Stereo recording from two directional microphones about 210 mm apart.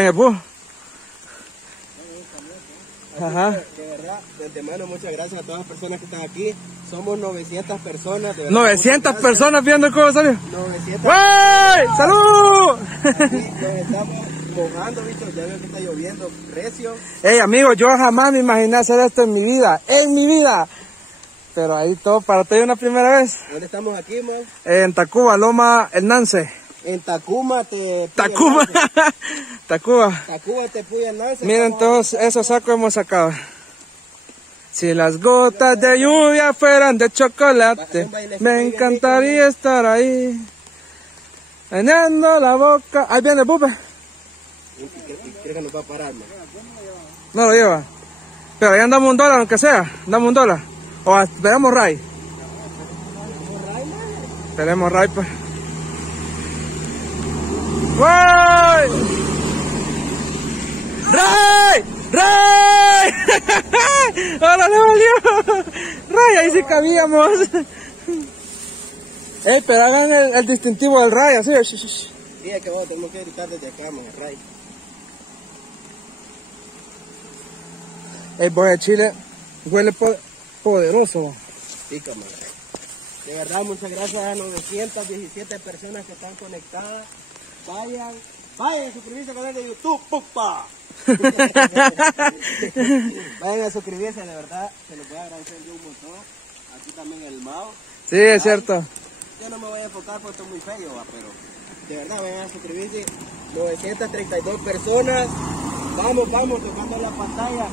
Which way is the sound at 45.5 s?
45° right (ahead or behind).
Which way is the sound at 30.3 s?
50° right (ahead or behind).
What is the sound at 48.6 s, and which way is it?
Speech, centre (ahead or behind).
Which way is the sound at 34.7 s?
5° right (ahead or behind).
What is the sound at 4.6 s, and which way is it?
Speech, 40° right (ahead or behind).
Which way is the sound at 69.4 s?
25° right (ahead or behind).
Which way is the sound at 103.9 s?
55° right (ahead or behind).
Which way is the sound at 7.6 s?
20° right (ahead or behind).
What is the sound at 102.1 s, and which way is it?
Speech, 40° right (ahead or behind).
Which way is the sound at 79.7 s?
50° right (ahead or behind).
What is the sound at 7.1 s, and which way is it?
Speech, 10° right (ahead or behind).